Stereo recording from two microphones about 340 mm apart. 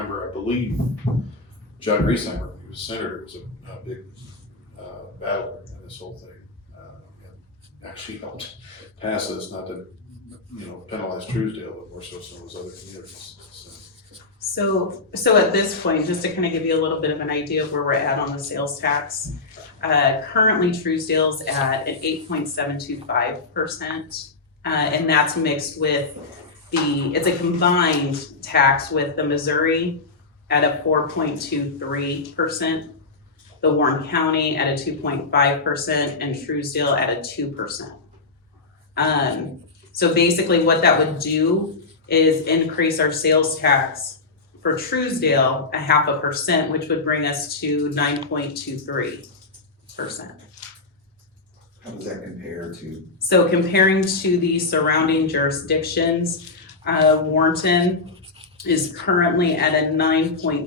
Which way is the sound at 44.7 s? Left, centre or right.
Left.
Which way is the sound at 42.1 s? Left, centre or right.
Left.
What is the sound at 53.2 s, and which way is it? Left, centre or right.
Speech, left.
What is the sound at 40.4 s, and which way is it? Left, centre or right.
Speech, left.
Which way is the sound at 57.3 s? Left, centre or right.
Left.